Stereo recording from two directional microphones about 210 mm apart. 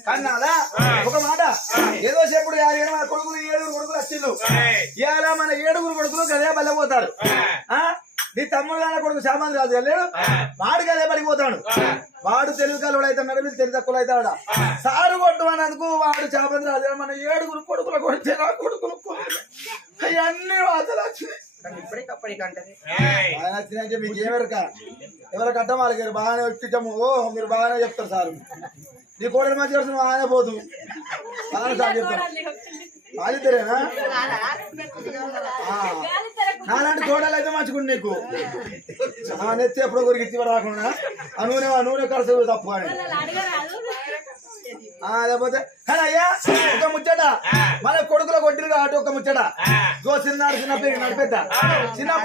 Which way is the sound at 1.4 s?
15° right (ahead or behind).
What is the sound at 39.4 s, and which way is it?
A man's voice, 20° right (ahead or behind).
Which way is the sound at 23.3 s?
15° right (ahead or behind).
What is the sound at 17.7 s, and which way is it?
Speech, 10° right (ahead or behind).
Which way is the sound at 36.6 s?
15° right (ahead or behind).